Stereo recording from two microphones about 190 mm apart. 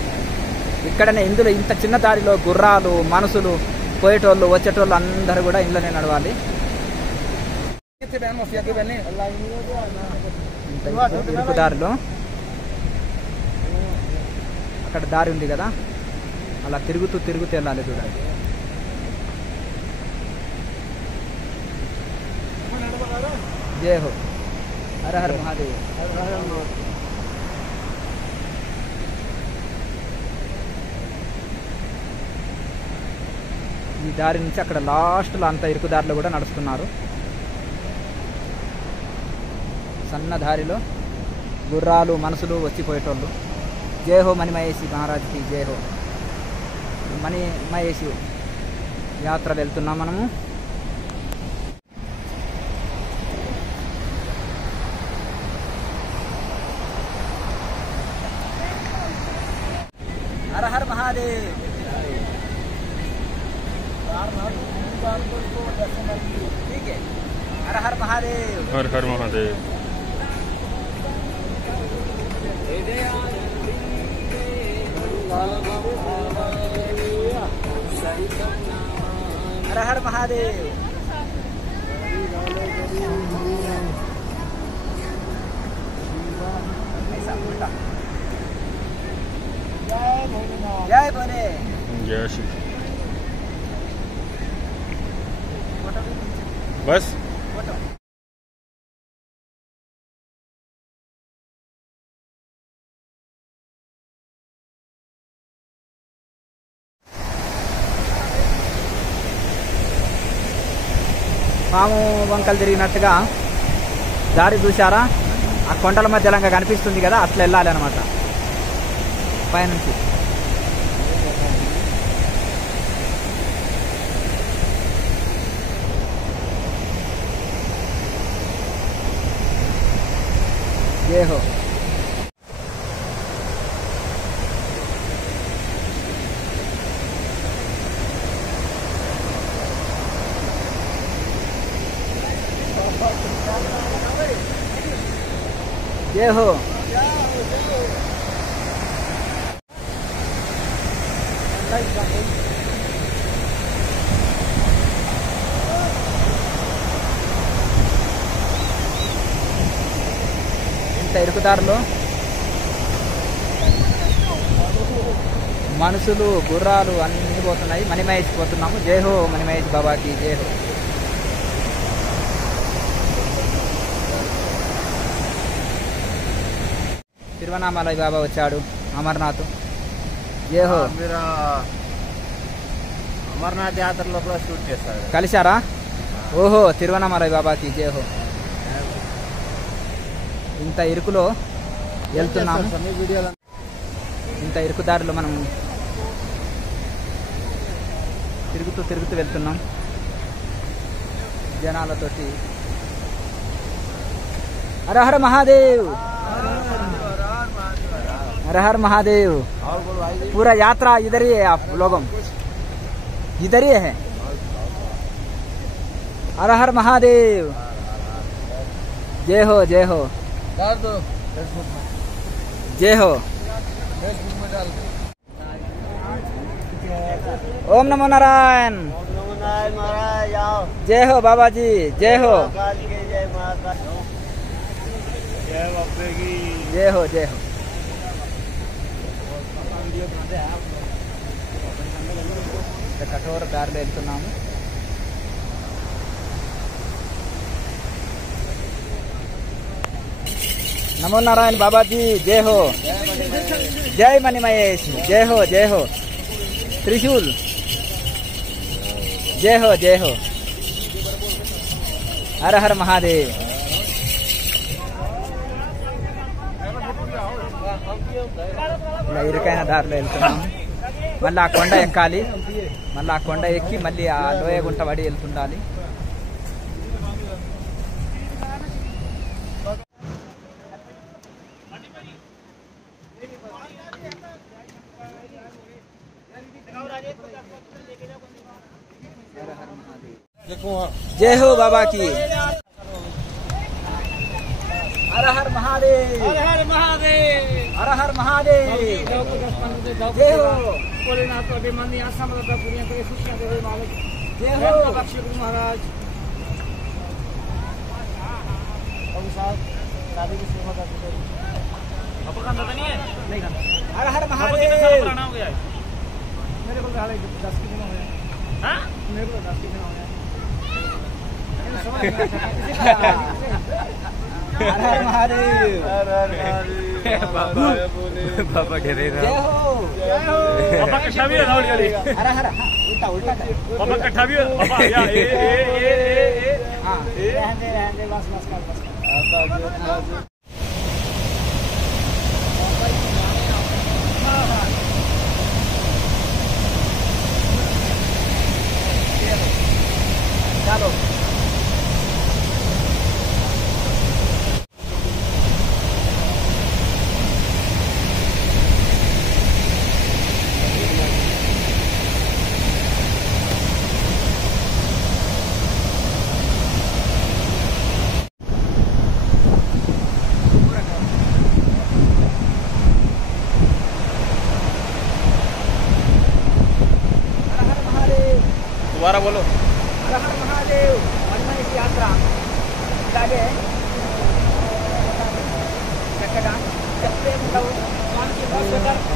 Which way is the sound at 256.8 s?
5° right (ahead or behind).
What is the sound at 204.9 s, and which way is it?
Speech, 5° right (ahead or behind).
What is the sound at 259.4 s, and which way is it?
A man's voice, centre (ahead or behind).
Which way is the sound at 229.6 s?
5° right (ahead or behind).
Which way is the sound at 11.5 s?
Centre (ahead or behind).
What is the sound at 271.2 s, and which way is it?
A man's voice, 5° right (ahead or behind).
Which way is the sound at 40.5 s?
5° left (ahead or behind).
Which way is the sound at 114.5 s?
5° left (ahead or behind).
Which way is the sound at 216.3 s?
5° left (ahead or behind).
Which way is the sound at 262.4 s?
5° right (ahead or behind).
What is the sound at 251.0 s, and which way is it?
Speech, 15° left (ahead or behind).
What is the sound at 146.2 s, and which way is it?
Speech, 10° right (ahead or behind).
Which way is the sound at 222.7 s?
10° left (ahead or behind).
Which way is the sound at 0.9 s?
Centre (ahead or behind).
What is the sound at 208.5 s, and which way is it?
Speech, 10° right (ahead or behind).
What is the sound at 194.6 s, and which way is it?
Speech, 5° right (ahead or behind).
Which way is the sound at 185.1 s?
Centre (ahead or behind).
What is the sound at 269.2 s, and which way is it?
A man's voice, centre (ahead or behind).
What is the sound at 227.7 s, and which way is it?
A man's voice, centre (ahead or behind).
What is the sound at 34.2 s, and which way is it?
Speech, 5° left (ahead or behind).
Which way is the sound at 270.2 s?
5° left (ahead or behind).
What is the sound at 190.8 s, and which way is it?
Speech, centre (ahead or behind).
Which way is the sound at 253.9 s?
Centre (ahead or behind).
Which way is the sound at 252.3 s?
Centre (ahead or behind).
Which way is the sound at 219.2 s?
5° left (ahead or behind).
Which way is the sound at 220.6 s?
25° left (ahead or behind).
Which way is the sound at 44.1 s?
5° right (ahead or behind).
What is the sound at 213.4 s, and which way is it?
Speech, 20° right (ahead or behind).